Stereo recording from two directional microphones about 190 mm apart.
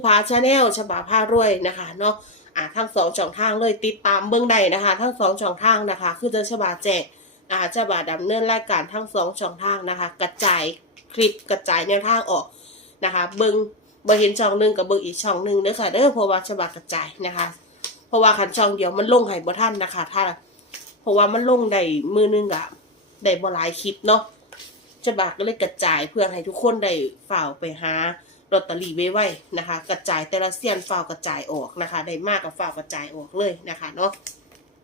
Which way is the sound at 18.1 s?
35° left (ahead or behind).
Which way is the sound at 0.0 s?
35° left (ahead or behind).